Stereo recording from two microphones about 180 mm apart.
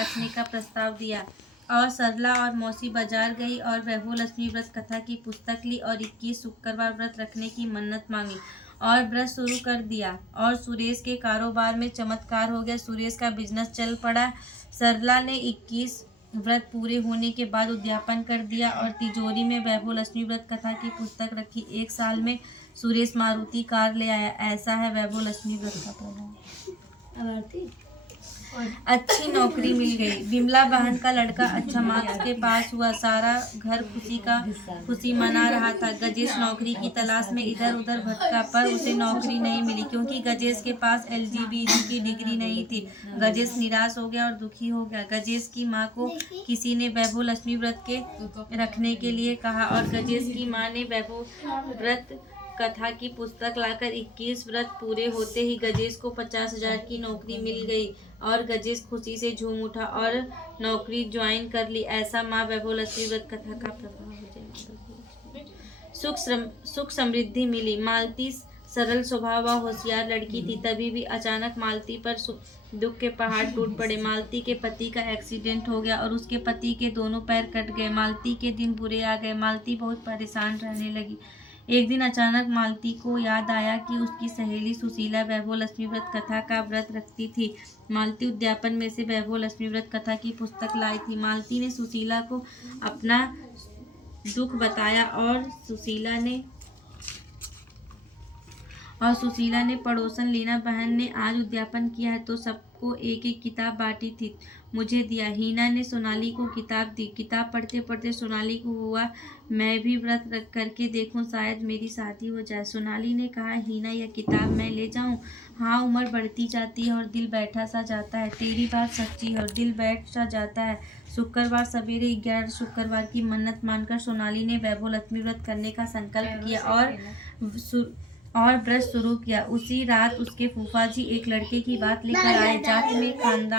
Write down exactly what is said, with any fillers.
रखने का प्रस्ताव दिया और सरला और मौसी बाजार गई और वैभवलक्ष्मी व्रत कथा की पुस्तक ली और इक्कीस शुक्रवार व्रत रखने की मन्नत मांगी और व्रत शुरू कर दिया और सुरेश के कारोबार में चमत्कार हो गया। सुरेश का बिजनेस चल पड़ा। सरला ने इक्कीस व्रत पूरे होने के बाद उद्यापन कर दिया और तिजोरी में वैभवलक्ष्मी व्रत कथा की पुस्तक रखी। एक साल में सुरेश मारुति कार ले आया। ऐसा है वैभवलक्ष्मी व्रत का प्रभाव। अच्छी नौकरी मिल गई। विमला बहन का लड़का अच्छा मार्क्स के पास हुआ। सारा घर खुशी का खुशी मना रहा था। गजेश नौकरी की तलाश में इधर उधर भटका पर उसे नौकरी नहीं मिली क्योंकि गजेश के पास एल जी बी की डिग्री नहीं थी। गजेश निराश हो गया और दुखी हो गया। गजेश की माँ को किसी ने वैभवलक्ष्मी व्रत के रखने के लिए कहा और गजेश की माँ ने वैभव व्रत कथा की पुस्तक लाकर इक्कीस व्रत पूरे होते ही गजेश को पचास हजार की नौकरी मिल गई और गजेश खुशी से झूम उठा और नौकरी ज्वाइन कर ली। ऐसा माँ वैभवलक्ष्मी व्रत कथा का प्रभाव हो जाएगा। सुख सुख समृद्धि मिली। मालती सरल स्वभाव व होशियार लड़की थी। तभी भी अचानक मालती पर दुख के पहाड़ टूट पड़े। मालती के पति का एक्सीडेंट हो गया और उसके पति के दोनों पैर कट गए। मालती के दिन बुरे आ गए। मालती बहुत परेशान रहने लगी। एक दिन अचानक मालती को याद आया कि उसकी सहेली सुशीला वैभवलक्ष्मी व्रत कथा का व्रत रखती थी। मालती उद्यापन में से वैभवलक्ष्मी व्रत कथा की पुस्तक लाई थी। मालती ने सुशीला को अपना दुख बताया और सुशीला ने और सुशीला ने पड़ोसन लीना बहन ने आज उद्यापन किया है तो सबको एक एक किताब बांटी थी, मुझे दिया। हीना ने सोनाली को किताब दी। किताब पढ़ते पढ़ते सोनाली को हुआ मैं भी व्रत रख करके देखूं, शायद मेरी शादी हो जाए। सोनाली ने कहा हीना यह किताब मैं ले जाऊं? हाँ, उम्र बढ़ती जाती है और दिल बैठा सा जाता है। तेरी बात सच्ची है और दिल बैठ सा जाता है। शुक्रवार सवेरे ग्यारह शुक्रवार की मन्नत मानकर सोनाली ने वैभवलक्ष्मी व्रत करने का संकल्प किया और और व्रत शुरू किया। उसी रात उसके फूफा जी एक लड़के की बात लेकर आए। जात में खानदान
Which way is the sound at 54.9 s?
10° left (ahead or behind).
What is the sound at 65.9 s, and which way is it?
A woman's voice, 10° right (ahead or behind).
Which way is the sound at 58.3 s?
15° left (ahead or behind).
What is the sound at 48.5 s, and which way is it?
A woman's voice, 5° right (ahead or behind).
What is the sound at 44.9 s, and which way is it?
A woman's voice, 15° right (ahead or behind).